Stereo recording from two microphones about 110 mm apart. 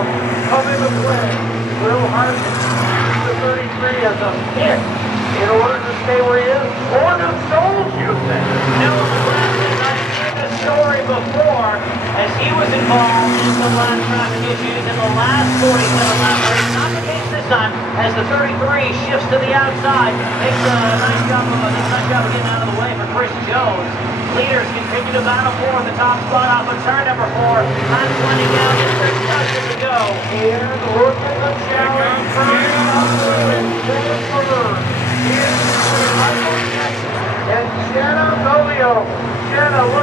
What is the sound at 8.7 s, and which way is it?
Vehicle, 10° left (ahead or behind).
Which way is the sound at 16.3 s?
5° left (ahead or behind).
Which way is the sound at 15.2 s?
25° left (ahead or behind).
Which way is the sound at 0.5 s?
25° left (ahead or behind).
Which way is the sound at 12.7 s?
25° left (ahead or behind).